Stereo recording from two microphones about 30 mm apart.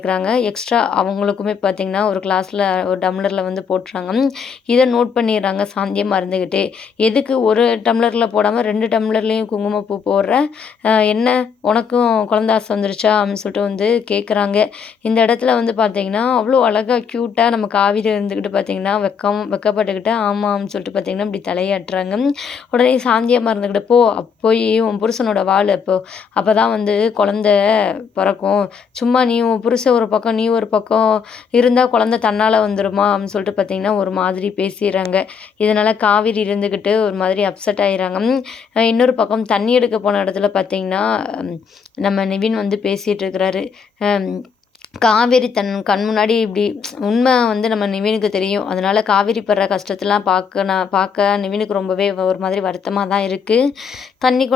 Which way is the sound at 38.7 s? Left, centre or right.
Left.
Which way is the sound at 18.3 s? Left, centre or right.
Left.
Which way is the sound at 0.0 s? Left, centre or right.
Left.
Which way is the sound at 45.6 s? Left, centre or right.
Centre.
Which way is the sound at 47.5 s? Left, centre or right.
Centre.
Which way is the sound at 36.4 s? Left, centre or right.
Left.